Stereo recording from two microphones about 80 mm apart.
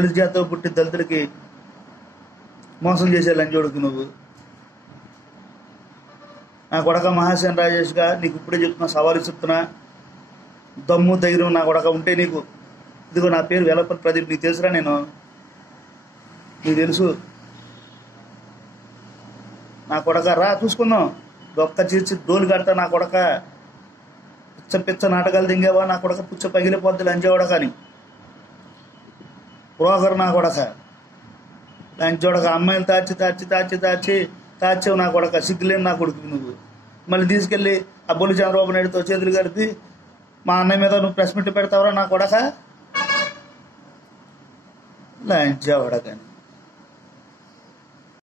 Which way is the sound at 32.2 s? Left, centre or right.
Left.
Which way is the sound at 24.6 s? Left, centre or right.
Left.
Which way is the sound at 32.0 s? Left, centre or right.
Left.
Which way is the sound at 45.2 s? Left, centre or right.
Left.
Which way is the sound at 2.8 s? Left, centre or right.
Left.